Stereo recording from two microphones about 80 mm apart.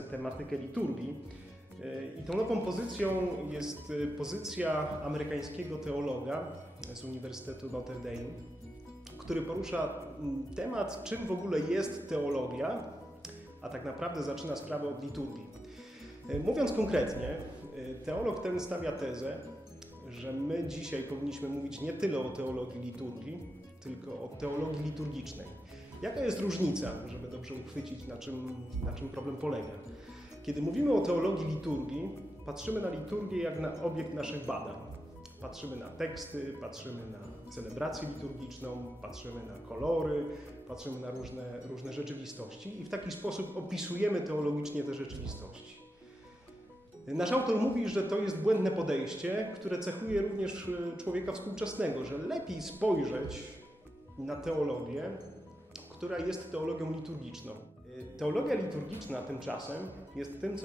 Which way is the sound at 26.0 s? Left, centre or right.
Centre.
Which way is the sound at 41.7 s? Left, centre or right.
Centre.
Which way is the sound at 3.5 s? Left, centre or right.
Centre.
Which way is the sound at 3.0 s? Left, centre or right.
Right.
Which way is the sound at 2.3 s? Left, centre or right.
Centre.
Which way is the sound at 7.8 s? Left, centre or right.
Centre.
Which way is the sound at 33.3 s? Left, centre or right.
Centre.